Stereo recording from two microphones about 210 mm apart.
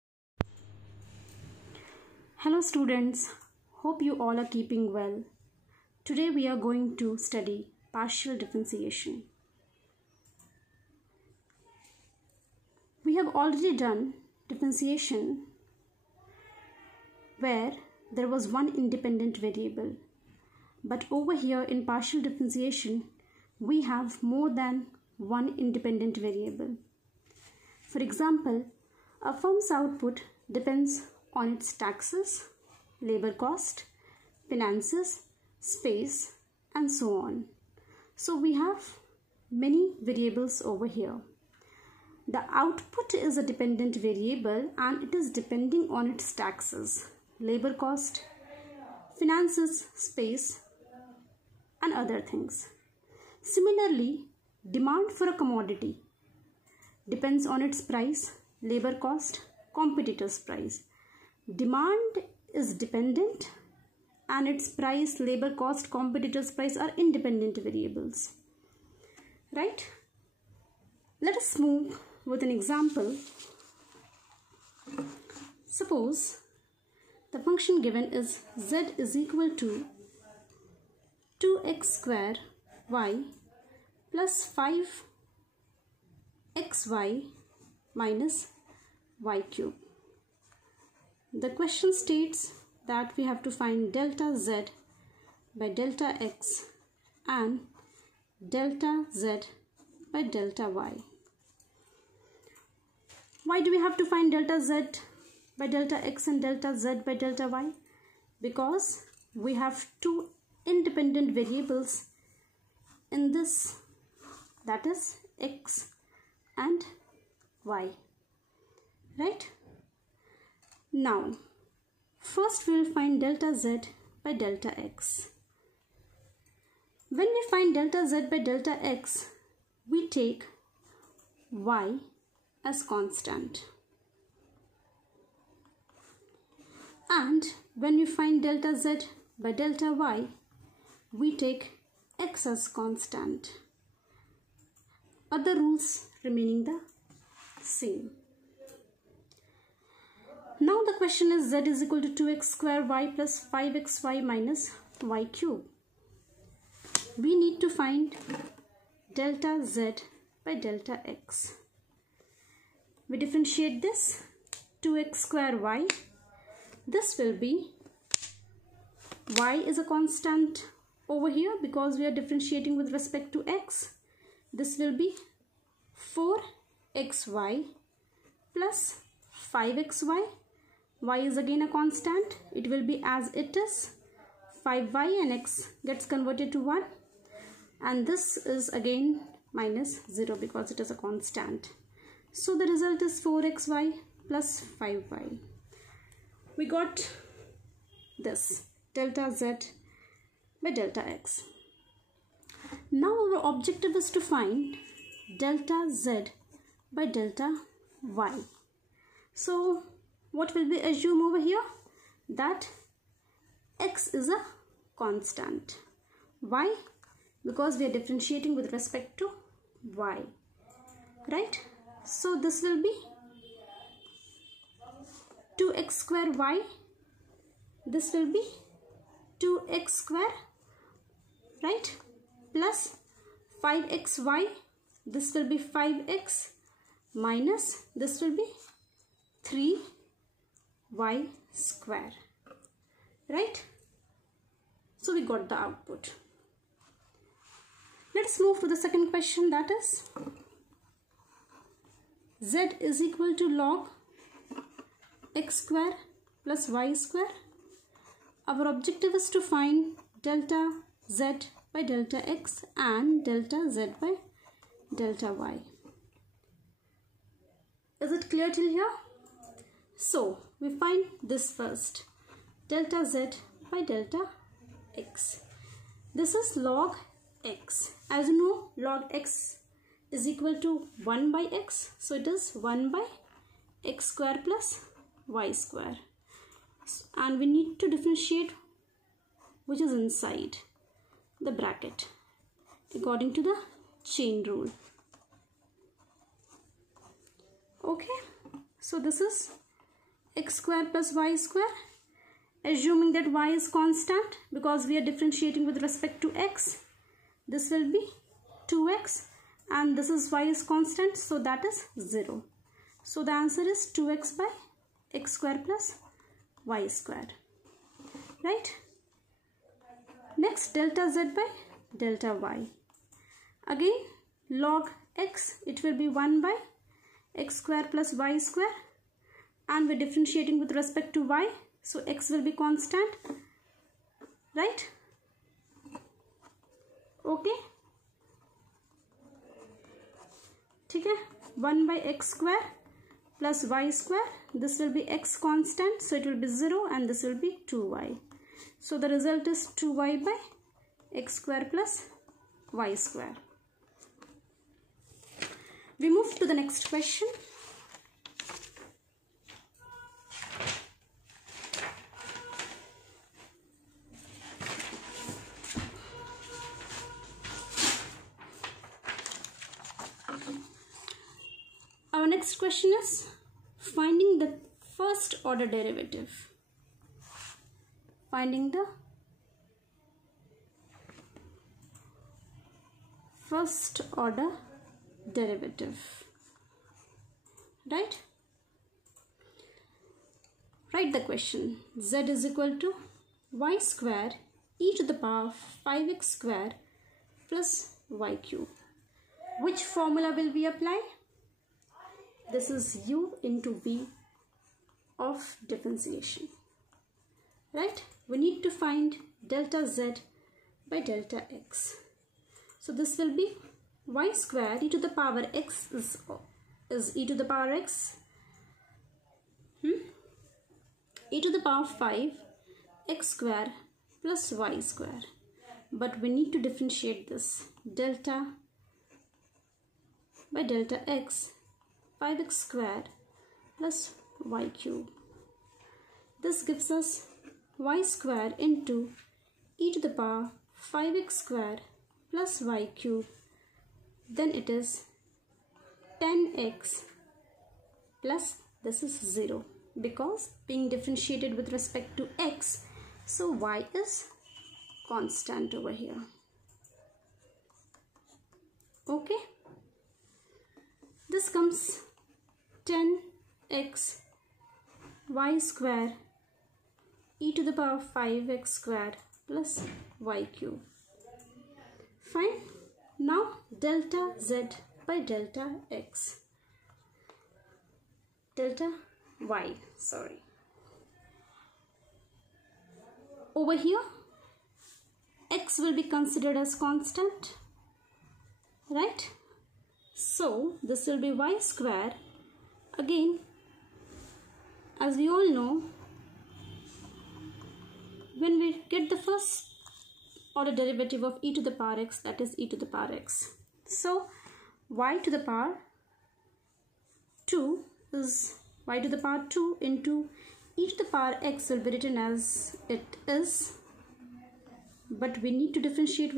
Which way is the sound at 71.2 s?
15° right (ahead or behind).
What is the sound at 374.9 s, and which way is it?
Speech, 25° right (ahead or behind).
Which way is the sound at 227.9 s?
20° right (ahead or behind).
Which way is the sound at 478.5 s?
10° right (ahead or behind).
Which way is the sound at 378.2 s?
15° right (ahead or behind).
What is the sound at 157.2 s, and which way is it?
A woman's voice, 20° right (ahead or behind).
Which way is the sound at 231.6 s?
15° right (ahead or behind).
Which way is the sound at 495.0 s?
30° right (ahead or behind).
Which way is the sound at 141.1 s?
20° right (ahead or behind).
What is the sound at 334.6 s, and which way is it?
A woman's voice, 10° right (ahead or behind).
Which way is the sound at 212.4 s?
15° right (ahead or behind).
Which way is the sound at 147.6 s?
10° right (ahead or behind).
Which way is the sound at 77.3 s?
15° right (ahead or behind).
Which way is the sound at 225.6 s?
15° right (ahead or behind).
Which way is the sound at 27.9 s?
15° right (ahead or behind).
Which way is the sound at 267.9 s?
15° right (ahead or behind).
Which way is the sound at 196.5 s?
10° right (ahead or behind).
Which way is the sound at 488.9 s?
20° right (ahead or behind).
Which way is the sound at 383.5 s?
15° right (ahead or behind).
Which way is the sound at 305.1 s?
10° right (ahead or behind).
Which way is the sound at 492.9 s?
25° right (ahead or behind).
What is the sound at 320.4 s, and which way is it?
A woman's voice, 15° right (ahead or behind).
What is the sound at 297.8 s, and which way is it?
A woman's voice, 15° right (ahead or behind).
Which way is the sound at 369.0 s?
15° left (ahead or behind).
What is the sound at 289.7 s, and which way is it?
A woman's voice, 25° right (ahead or behind).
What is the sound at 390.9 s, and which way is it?
A woman's voice, 20° right (ahead or behind).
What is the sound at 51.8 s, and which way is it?
A woman's voice, 10° right (ahead or behind).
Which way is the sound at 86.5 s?
20° right (ahead or behind).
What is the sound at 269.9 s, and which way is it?
A woman's voice, 20° right (ahead or behind).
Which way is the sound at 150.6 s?
15° right (ahead or behind).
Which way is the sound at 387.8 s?
20° right (ahead or behind).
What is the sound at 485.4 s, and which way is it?
A woman's voice, 25° right (ahead or behind).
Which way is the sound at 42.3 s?
15° right (ahead or behind).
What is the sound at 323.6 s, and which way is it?
A woman's voice, 15° right (ahead or behind).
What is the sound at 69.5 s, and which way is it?
A woman's voice, 10° right (ahead or behind).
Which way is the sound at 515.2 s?
15° right (ahead or behind).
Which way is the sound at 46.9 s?
10° right (ahead or behind).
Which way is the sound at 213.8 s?
15° right (ahead or behind).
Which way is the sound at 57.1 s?
10° right (ahead or behind).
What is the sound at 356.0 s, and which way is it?
Speech, 10° right (ahead or behind).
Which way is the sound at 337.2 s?
10° right (ahead or behind).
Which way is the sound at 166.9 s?
20° right (ahead or behind).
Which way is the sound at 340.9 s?
10° right (ahead or behind).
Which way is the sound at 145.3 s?
20° right (ahead or behind).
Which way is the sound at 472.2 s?
15° right (ahead or behind).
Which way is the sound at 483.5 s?
25° right (ahead or behind).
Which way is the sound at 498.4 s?
25° right (ahead or behind).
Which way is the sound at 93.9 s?
25° right (ahead or behind).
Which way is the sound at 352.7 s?
10° right (ahead or behind).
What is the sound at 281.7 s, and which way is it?
A woman's voice, 20° right (ahead or behind).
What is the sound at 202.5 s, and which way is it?
A woman's voice, 15° right (ahead or behind).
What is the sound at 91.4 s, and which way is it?
A woman's voice, 20° right (ahead or behind).